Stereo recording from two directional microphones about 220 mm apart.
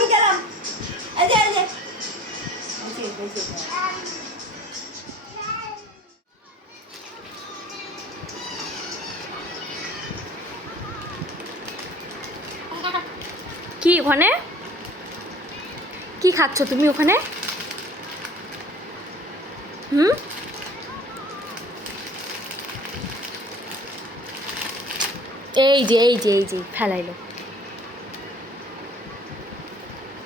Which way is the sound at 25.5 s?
20° right (ahead or behind).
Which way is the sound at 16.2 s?
15° right (ahead or behind).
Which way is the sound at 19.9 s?
15° right (ahead or behind).